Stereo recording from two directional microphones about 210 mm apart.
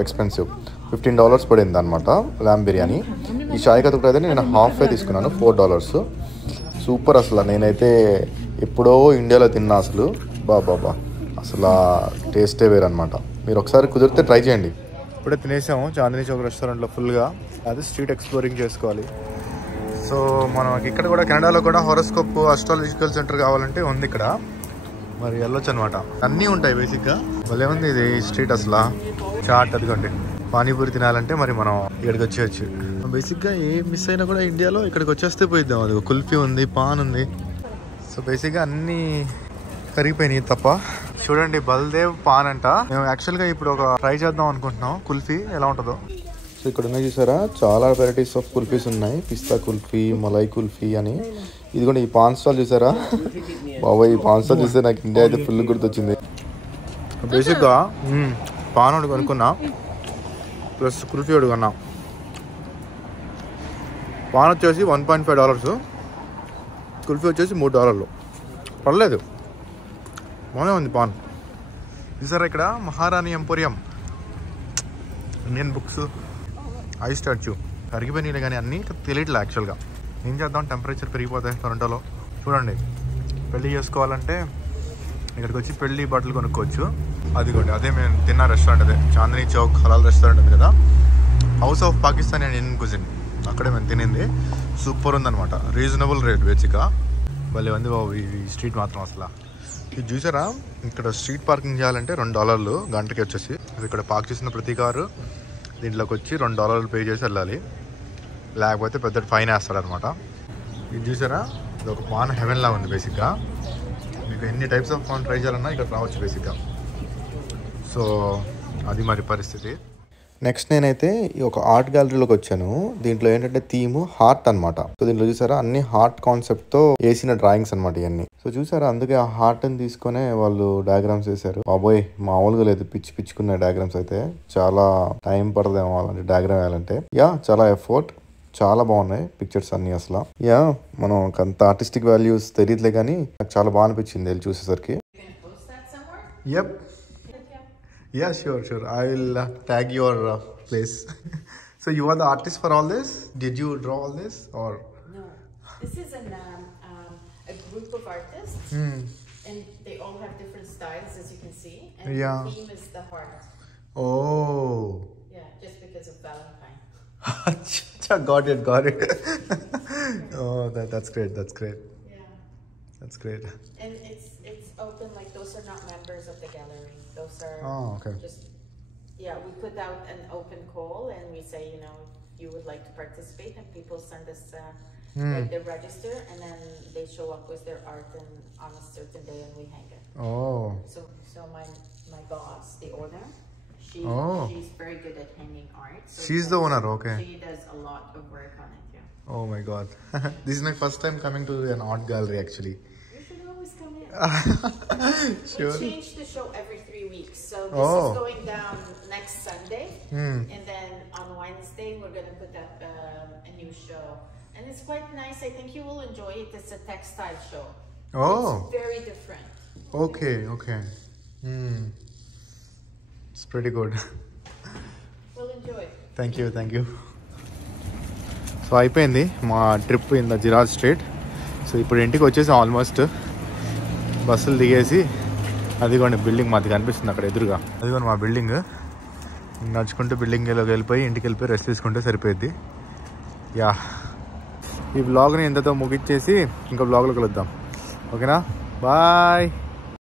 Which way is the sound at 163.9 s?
20° right (ahead or behind).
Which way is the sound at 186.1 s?
30° right (ahead or behind).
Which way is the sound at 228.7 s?
5° right (ahead or behind).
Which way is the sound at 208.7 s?
30° right (ahead or behind).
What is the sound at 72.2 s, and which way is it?
Speech, 10° right (ahead or behind).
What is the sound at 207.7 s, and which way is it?
A woman's voice, 15° right (ahead or behind).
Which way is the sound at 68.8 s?
5° left (ahead or behind).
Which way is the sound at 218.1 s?
15° right (ahead or behind).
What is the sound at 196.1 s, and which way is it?
Speech, 15° right (ahead or behind).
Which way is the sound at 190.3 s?
20° right (ahead or behind).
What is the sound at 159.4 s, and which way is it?
Speech, 25° right (ahead or behind).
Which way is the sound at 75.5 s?
10° right (ahead or behind).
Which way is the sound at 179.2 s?
5° right (ahead or behind).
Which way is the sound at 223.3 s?
5° right (ahead or behind).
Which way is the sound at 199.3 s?
10° right (ahead or behind).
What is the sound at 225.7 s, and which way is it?
Speech, 5° right (ahead or behind).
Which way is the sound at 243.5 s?
10° left (ahead or behind).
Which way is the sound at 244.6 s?
10° right (ahead or behind).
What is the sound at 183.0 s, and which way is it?
A woman's voice, centre (ahead or behind).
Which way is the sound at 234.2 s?
Centre (ahead or behind).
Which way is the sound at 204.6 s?
25° right (ahead or behind).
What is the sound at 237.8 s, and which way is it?
Speech, 10° left (ahead or behind).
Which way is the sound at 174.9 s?
25° right (ahead or behind).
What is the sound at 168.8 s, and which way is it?
Speech, 20° right (ahead or behind).